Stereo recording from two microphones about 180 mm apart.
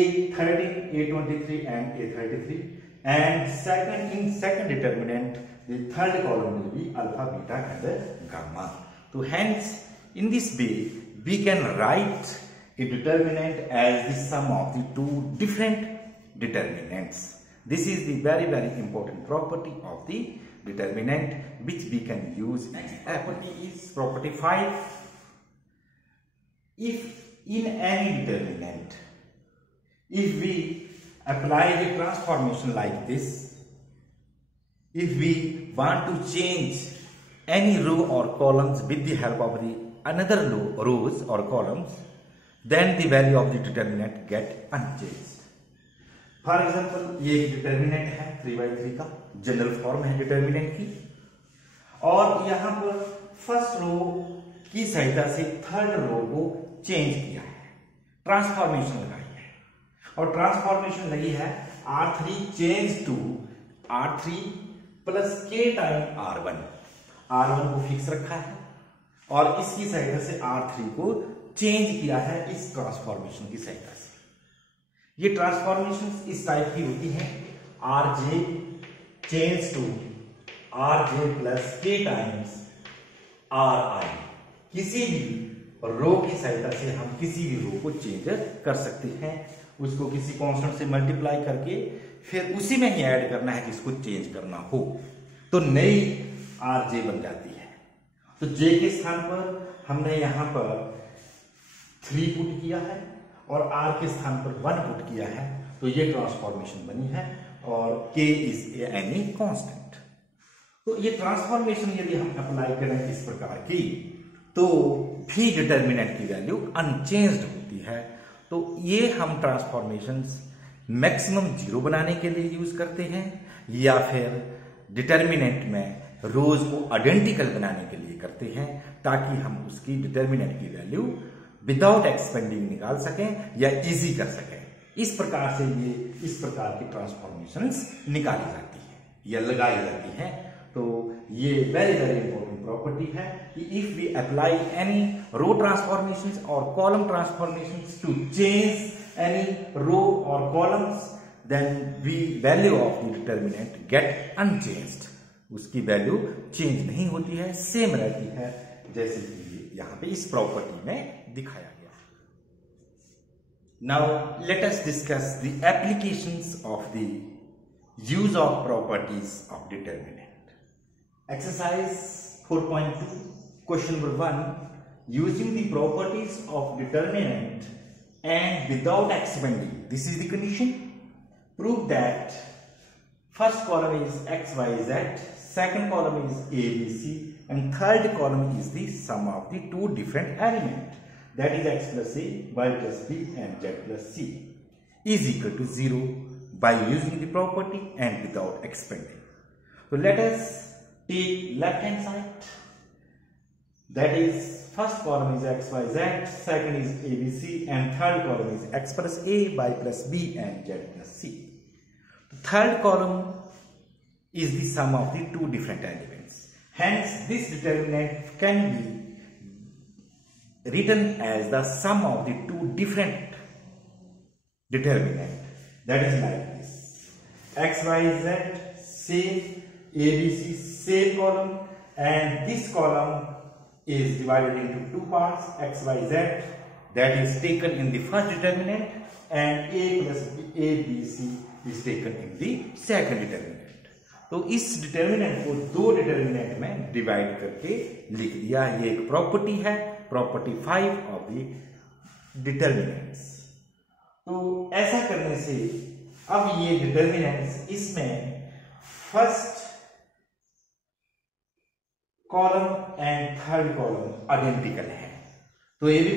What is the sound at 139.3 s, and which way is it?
A man's voice, centre (ahead or behind).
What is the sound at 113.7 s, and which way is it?
A man's voice, 15° right (ahead or behind).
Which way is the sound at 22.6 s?
10° left (ahead or behind).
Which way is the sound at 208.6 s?
15° left (ahead or behind).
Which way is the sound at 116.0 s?
Centre (ahead or behind).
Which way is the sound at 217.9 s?
20° right (ahead or behind).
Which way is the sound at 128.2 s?
10° right (ahead or behind).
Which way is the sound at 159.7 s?
15° right (ahead or behind).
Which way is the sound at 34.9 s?
5° right (ahead or behind).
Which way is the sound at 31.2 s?
5° right (ahead or behind).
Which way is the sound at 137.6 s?
5° right (ahead or behind).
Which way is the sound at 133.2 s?
10° right (ahead or behind).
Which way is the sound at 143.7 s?
15° right (ahead or behind).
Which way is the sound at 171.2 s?
Centre (ahead or behind).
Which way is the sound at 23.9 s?
10° right (ahead or behind).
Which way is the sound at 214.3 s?
10° right (ahead or behind).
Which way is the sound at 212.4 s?
Centre (ahead or behind).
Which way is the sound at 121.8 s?
10° right (ahead or behind).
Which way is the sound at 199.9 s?
10° left (ahead or behind).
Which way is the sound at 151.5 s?
15° right (ahead or behind).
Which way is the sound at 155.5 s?
10° right (ahead or behind).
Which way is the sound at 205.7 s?
Centre (ahead or behind).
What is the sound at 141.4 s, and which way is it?
A man's voice, 5° right (ahead or behind).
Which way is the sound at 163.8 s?
5° right (ahead or behind).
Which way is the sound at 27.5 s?
15° right (ahead or behind).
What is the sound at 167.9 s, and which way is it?
A man's voice, 5° left (ahead or behind).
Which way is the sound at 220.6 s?
15° right (ahead or behind).